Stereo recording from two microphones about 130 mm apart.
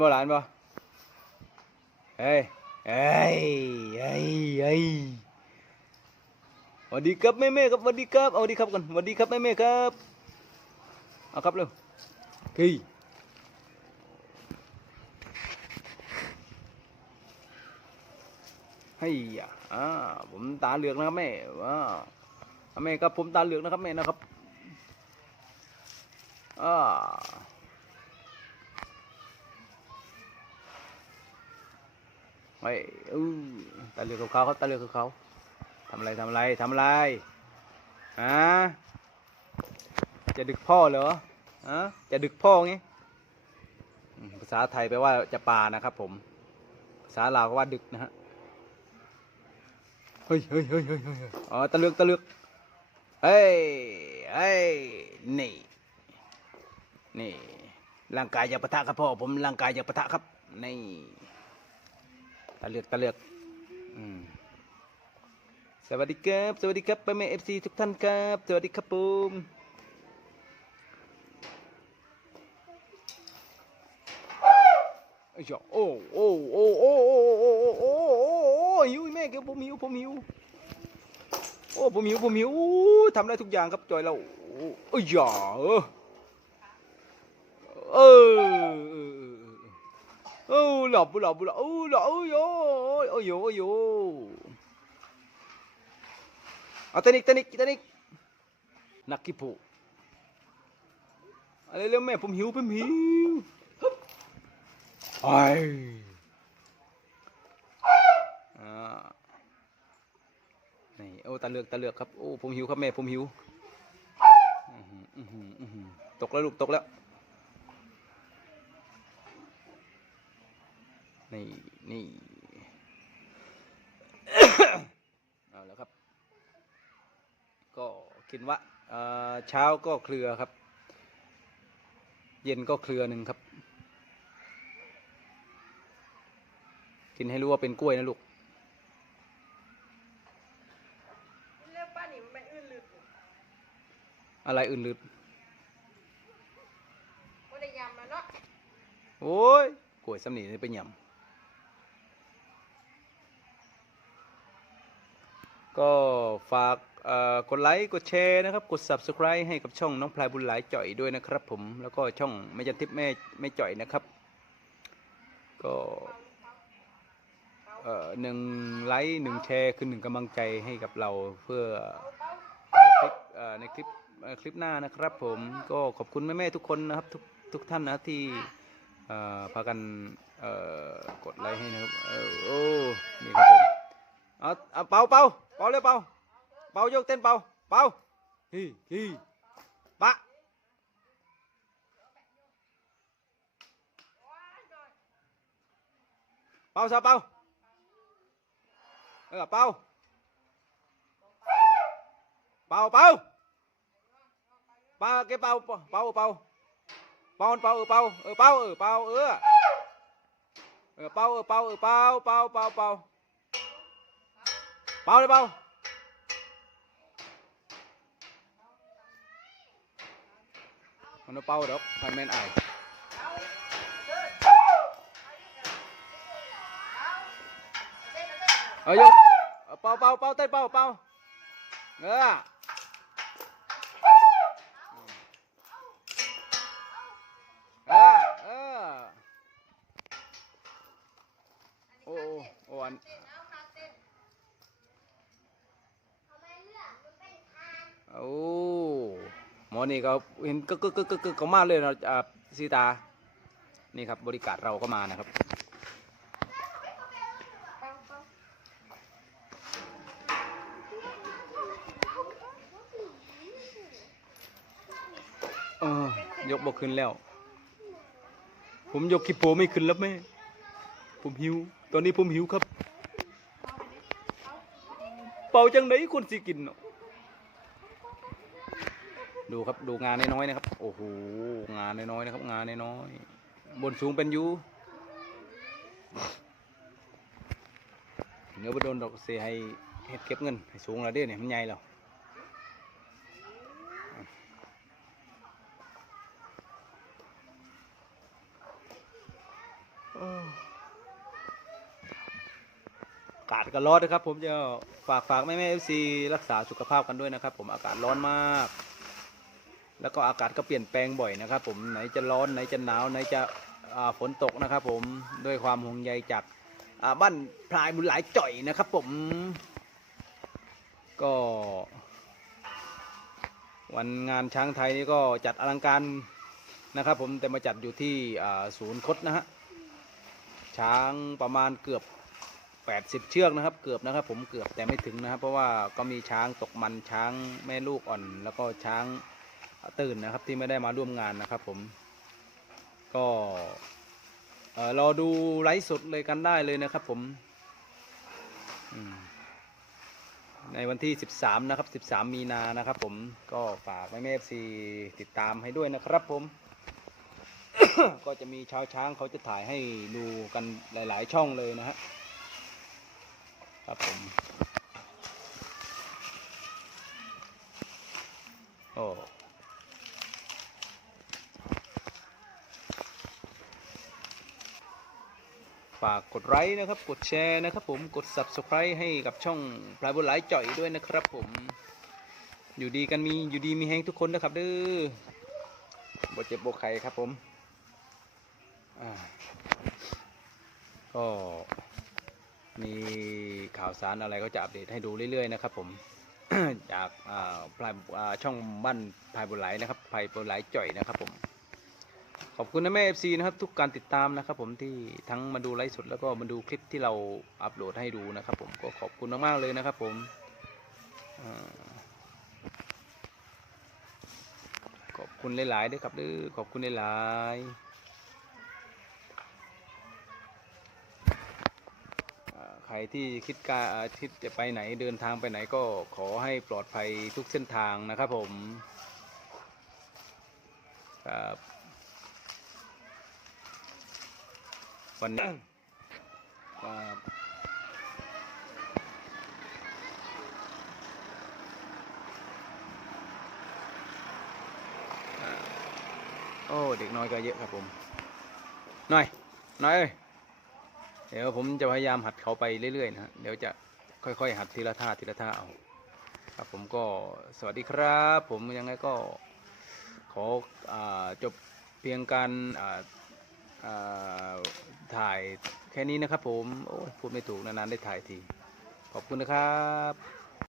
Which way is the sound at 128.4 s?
35° left (ahead or behind).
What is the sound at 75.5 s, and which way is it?
Speech, 30° left (ahead or behind).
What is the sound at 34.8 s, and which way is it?
Speech, 40° left (ahead or behind).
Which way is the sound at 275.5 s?
90° left.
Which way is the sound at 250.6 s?
40° left (ahead or behind).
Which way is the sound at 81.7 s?
40° left (ahead or behind).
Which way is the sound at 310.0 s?
65° left (ahead or behind).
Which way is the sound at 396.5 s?
55° left (ahead or behind).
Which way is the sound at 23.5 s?
80° left.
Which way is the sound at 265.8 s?
70° left (ahead or behind).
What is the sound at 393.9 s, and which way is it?
Speech, 40° left (ahead or behind).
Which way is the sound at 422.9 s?
50° left (ahead or behind).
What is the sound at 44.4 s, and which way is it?
Speech, 35° left (ahead or behind).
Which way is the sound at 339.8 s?
90° left.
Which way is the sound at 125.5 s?
40° left (ahead or behind).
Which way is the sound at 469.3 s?
65° left (ahead or behind).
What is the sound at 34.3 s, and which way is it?
Speech, 60° left (ahead or behind).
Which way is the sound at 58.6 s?
40° left (ahead or behind).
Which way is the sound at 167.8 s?
35° left (ahead or behind).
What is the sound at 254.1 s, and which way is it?
Speech, 35° left (ahead or behind).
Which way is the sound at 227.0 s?
20° left (ahead or behind).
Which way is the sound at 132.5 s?
35° left (ahead or behind).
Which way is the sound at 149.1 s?
30° left (ahead or behind).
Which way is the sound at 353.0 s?
45° left (ahead or behind).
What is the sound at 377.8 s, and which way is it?
Speech, 50° left (ahead or behind).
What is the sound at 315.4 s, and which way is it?
Speech, 40° left (ahead or behind).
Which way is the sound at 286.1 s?
45° left (ahead or behind).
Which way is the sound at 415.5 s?
50° left (ahead or behind).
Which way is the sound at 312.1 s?
55° left (ahead or behind).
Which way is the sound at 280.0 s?
70° left (ahead or behind).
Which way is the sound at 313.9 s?
50° left (ahead or behind).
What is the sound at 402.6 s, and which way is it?
Speech, 40° left (ahead or behind).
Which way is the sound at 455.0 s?
65° left (ahead or behind).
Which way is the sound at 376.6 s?
50° left (ahead or behind).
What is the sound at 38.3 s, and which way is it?
Speech, 60° left (ahead or behind).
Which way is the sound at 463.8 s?
50° left (ahead or behind).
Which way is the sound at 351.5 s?
90° left.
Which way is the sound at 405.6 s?
40° left (ahead or behind).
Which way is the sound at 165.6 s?
30° left (ahead or behind).